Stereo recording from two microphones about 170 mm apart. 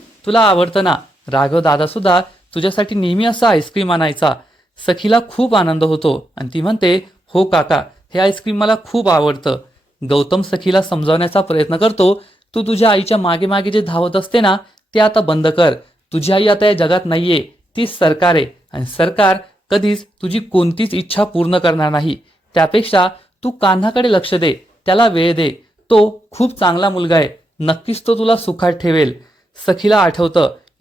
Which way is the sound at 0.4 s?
35° left (ahead or behind).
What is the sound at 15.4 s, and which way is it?
Speech, 30° left (ahead or behind).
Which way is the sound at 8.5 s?
Centre (ahead or behind).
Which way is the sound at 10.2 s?
Centre (ahead or behind).